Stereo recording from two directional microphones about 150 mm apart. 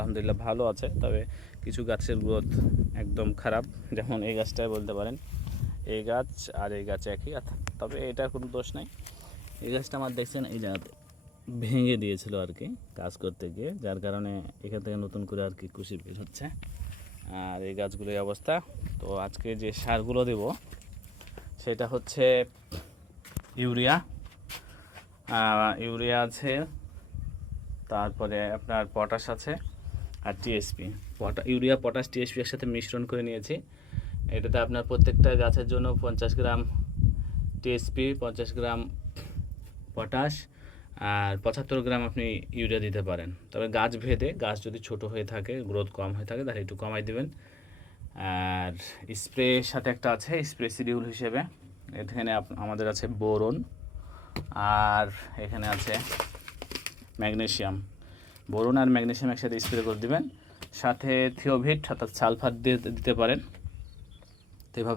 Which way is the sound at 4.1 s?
25° right (ahead or behind).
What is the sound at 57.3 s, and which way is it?
Speech, 10° right (ahead or behind).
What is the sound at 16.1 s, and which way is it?
Speech, 55° right (ahead or behind).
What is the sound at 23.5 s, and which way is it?
Speech, 25° right (ahead or behind).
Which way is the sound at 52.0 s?
15° right (ahead or behind).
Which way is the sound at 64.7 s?
20° right (ahead or behind).